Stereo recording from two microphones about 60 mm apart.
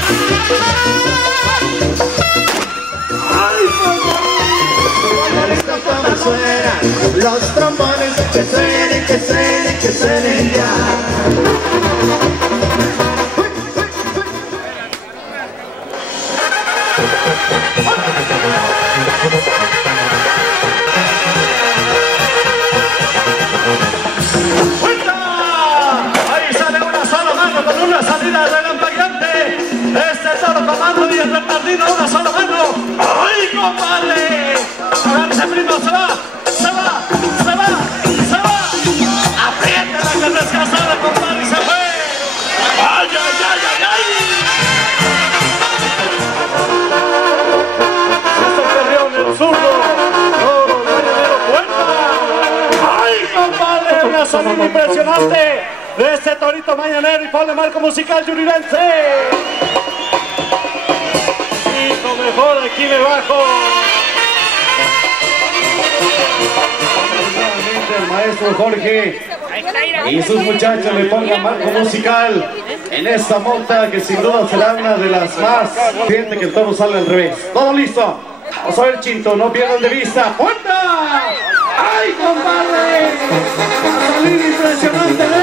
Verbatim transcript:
Los trombones que suenen, que suenen, que suenen ya. Ahí sale una sola mano con una salida relampagueante. Este solo comando y el Bernardino una sola mano. ¡Ay, compadre! A ver, ese primo se va. Se va, se va, se va. Apriétela que descansada, compadre, y se fue. ¡Ay, ay, ay, ay, ay! Esto perdió en el zurdo. Todo el mañanero cuenta. ¡Ay, compadre! Una sonora impresionante de este torito mañanero y ponle marco musical yurirense. Hijo, mejor aquí me bajo. El maestro Jorge y sus muchachos le pongan marco musical en esta monta que sin duda será una de las más. Siente que el toro sale al revés. Todo listo. Vamos a ver, Chinto, no pierdan de vista. ¡Puerta! ¡Ay, compadre! ¡Va a salir impresionante!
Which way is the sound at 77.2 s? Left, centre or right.
Left.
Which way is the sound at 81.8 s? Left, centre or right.
Left.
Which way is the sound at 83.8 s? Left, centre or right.
Left.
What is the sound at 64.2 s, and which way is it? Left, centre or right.
Music, left.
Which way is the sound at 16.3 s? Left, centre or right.
Right.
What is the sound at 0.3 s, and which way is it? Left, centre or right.
Music, right.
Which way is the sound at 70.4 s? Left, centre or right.
Centre.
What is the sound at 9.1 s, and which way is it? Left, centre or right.
Music, right.